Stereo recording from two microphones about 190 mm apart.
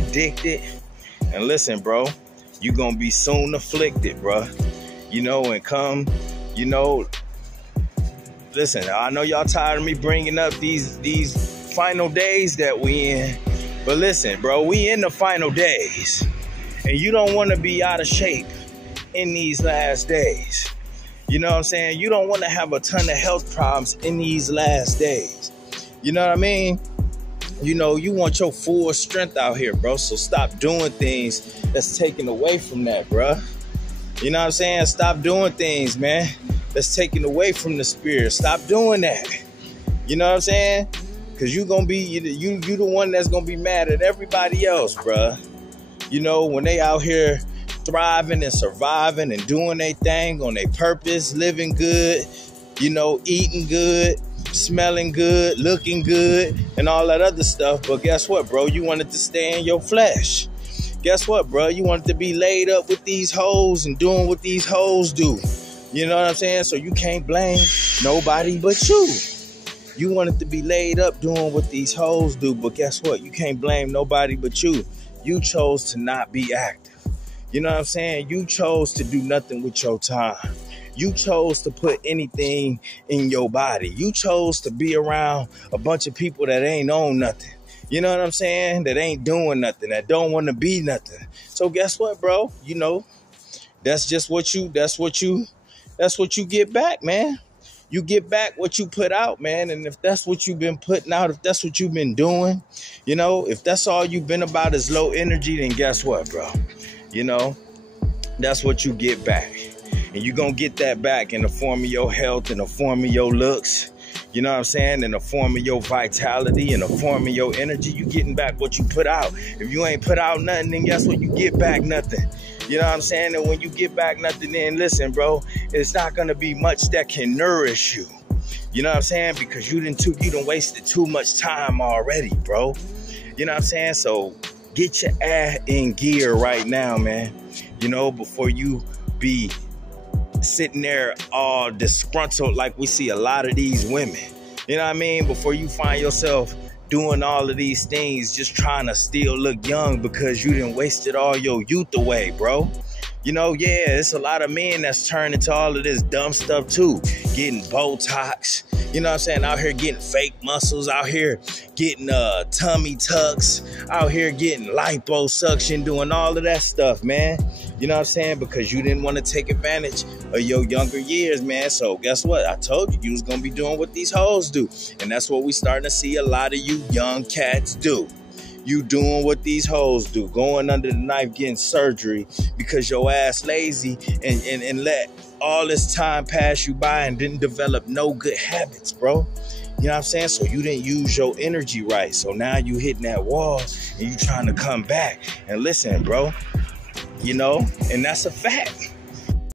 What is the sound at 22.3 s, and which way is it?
Speech, 5° left (ahead or behind).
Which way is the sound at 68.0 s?
5° left (ahead or behind).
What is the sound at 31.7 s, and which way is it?
Speech, 20° left (ahead or behind).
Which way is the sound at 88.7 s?
Centre (ahead or behind).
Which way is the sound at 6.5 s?
15° left (ahead or behind).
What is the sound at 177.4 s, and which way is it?
Speech, centre (ahead or behind).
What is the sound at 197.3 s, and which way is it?
Speech, 10° left (ahead or behind).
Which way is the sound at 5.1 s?
15° left (ahead or behind).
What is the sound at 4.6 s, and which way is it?
Music, centre (ahead or behind).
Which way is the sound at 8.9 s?
15° left (ahead or behind).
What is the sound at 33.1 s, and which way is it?
Speech, 5° left (ahead or behind).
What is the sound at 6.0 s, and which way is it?
Music, centre (ahead or behind).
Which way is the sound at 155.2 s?
5° left (ahead or behind).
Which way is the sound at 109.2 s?
10° left (ahead or behind).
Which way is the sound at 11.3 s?
Centre (ahead or behind).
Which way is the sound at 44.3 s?
10° left (ahead or behind).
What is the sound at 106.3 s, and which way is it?
Speech, 15° left (ahead or behind).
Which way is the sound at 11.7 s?
15° left (ahead or behind).